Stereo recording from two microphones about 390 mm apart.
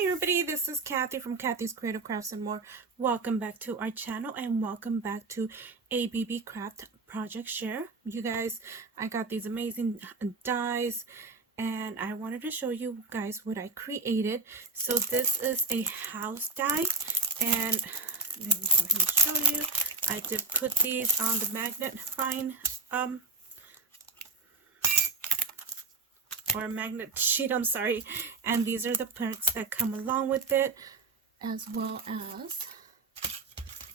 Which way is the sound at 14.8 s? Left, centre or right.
Centre.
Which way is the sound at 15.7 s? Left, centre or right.
Centre.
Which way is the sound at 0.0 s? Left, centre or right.
Centre.